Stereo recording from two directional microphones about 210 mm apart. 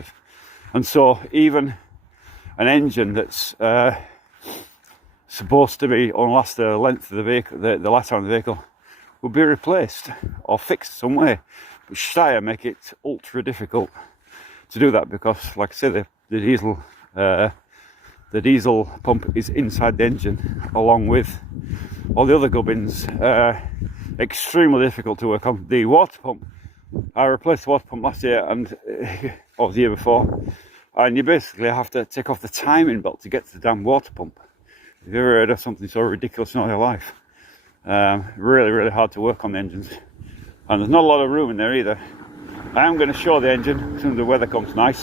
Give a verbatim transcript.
And so even an engine that's uh, supposed to be on last the length of the vehicle, the, the lifetime of the vehicle, will be replaced or fixed some way. But Steyr make it ultra difficult to do that because, like I said, the, the diesel uh, the diesel pump is inside the engine along with all the other gubbins. Uh, extremely difficult to work on. The water pump, I replaced the water pump last year and or the year before, and you basically have to take off the timing belt to get to the damn water pump. Have you ever heard of something so ridiculous in all your life? Um, really, really hard to work on the engines, and there's not a lot of room in there either. I am going to show the engine as soon as the weather comes nice.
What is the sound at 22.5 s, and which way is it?
Speech, 35° left (ahead or behind).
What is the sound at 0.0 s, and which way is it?
Speech, 35° left (ahead or behind).